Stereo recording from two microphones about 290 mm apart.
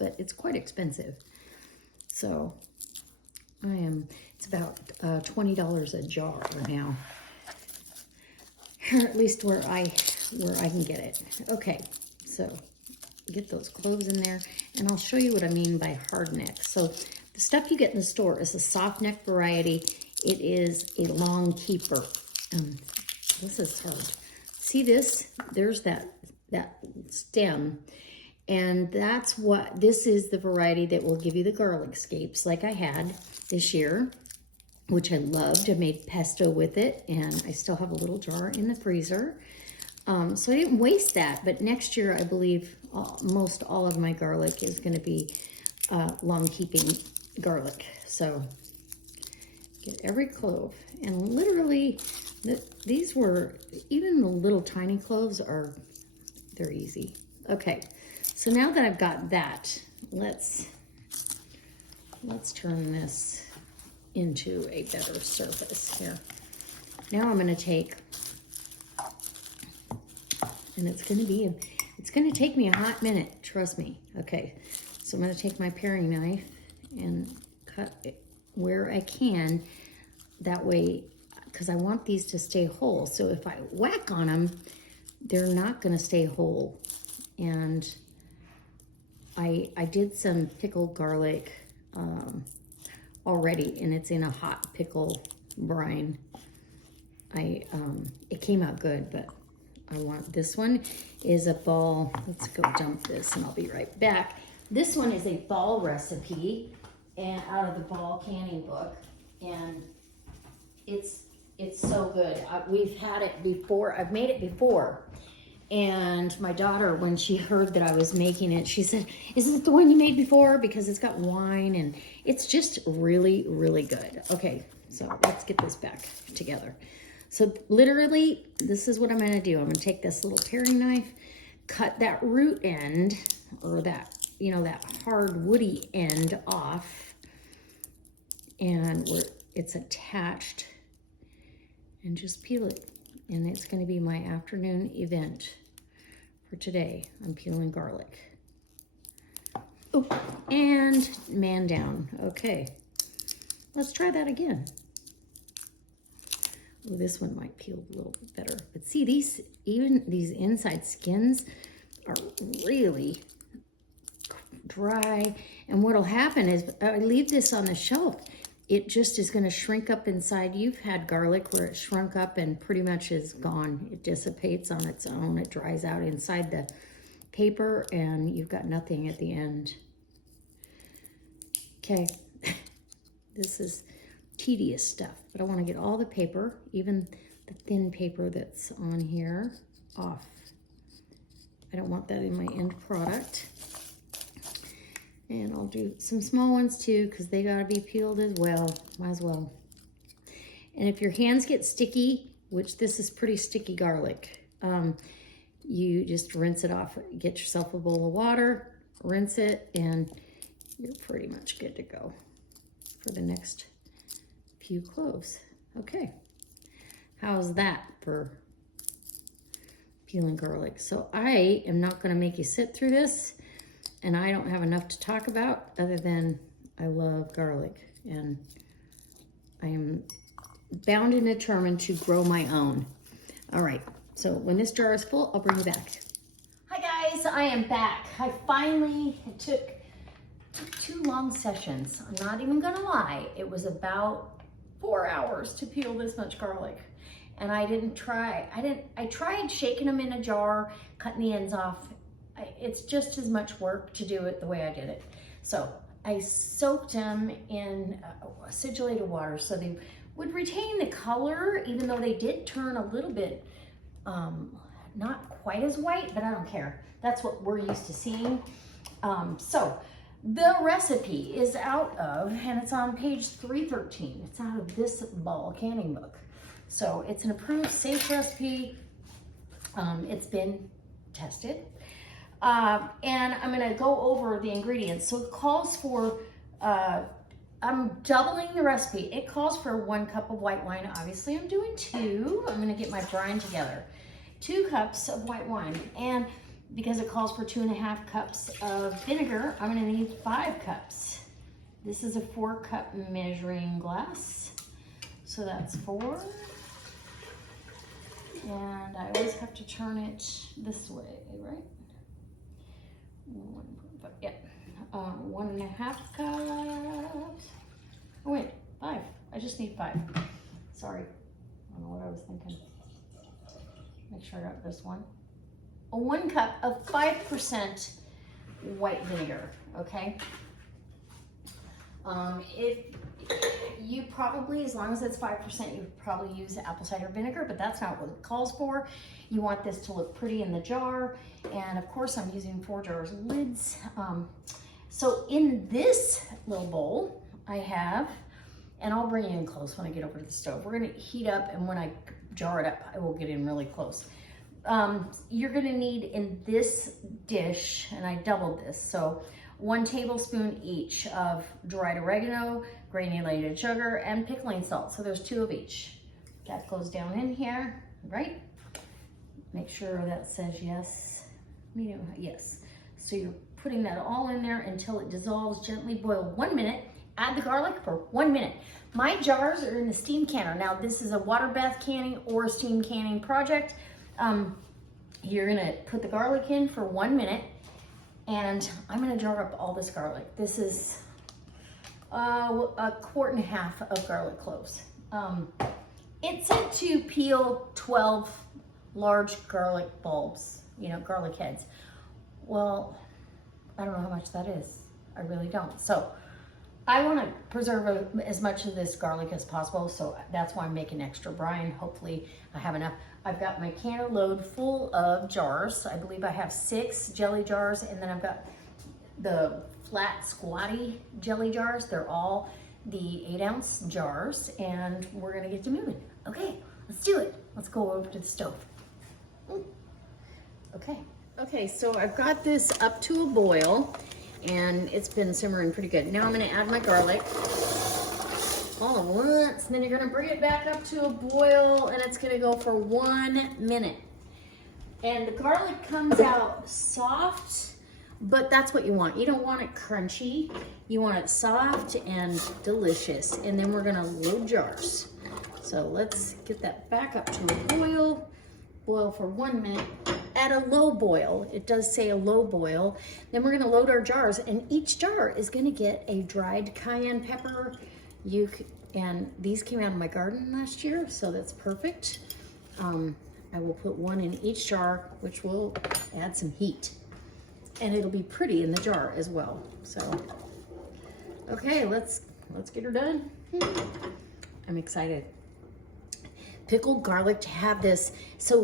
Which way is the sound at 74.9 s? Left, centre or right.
Left.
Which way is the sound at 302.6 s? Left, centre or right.
Centre.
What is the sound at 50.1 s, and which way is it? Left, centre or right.
Speech, left.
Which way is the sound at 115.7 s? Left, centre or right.
Left.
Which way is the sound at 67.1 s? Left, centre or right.
Left.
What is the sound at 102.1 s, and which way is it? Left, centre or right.
Speech, centre.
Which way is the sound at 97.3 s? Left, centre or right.
Left.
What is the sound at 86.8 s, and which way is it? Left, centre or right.
Crumpling, centre.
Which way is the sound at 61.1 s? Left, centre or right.
Centre.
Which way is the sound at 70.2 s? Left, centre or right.
Left.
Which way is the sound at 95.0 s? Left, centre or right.
Centre.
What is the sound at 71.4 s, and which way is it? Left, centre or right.
Cutlery, left.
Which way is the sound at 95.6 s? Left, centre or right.
Left.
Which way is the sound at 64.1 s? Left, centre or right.
Left.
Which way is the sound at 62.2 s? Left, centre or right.
Left.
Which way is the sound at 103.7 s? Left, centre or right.
Left.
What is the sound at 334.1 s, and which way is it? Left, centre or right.
A woman's voice, centre.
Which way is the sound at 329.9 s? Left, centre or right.
Centre.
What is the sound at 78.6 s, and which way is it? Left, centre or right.
A woman's voice, left.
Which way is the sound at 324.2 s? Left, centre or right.
Centre.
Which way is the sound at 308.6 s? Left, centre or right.
Centre.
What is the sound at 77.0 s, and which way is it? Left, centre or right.
Crumpling, left.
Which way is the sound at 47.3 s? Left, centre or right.
Left.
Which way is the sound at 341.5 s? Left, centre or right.
Centre.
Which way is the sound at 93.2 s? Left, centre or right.
Left.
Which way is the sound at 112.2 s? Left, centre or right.
Right.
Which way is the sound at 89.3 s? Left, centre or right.
Left.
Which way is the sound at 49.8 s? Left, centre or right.
Centre.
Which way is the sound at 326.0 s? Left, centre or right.
Centre.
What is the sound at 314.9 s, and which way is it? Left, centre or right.
A woman's voice, centre.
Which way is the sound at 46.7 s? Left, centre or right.
Centre.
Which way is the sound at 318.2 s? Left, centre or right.
Centre.